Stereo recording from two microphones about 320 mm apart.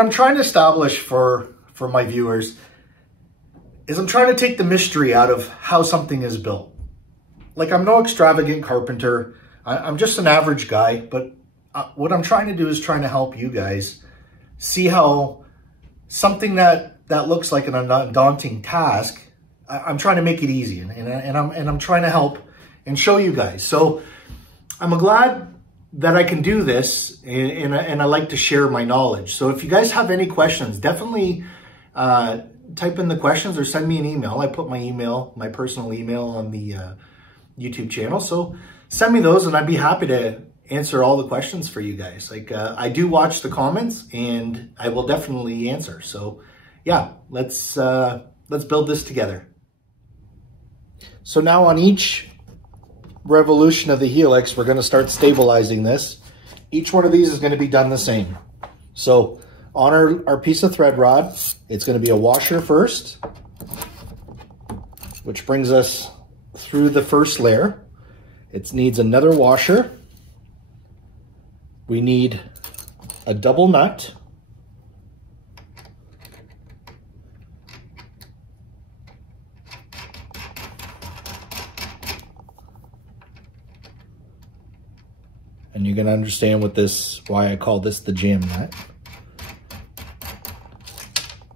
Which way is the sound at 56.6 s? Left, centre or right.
Centre.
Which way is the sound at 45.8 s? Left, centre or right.
Centre.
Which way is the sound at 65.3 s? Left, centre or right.
Centre.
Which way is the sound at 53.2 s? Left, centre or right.
Centre.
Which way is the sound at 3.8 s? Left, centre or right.
Centre.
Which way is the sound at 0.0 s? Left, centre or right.
Centre.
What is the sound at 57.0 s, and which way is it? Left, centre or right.
Speech, centre.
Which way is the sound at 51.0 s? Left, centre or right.
Centre.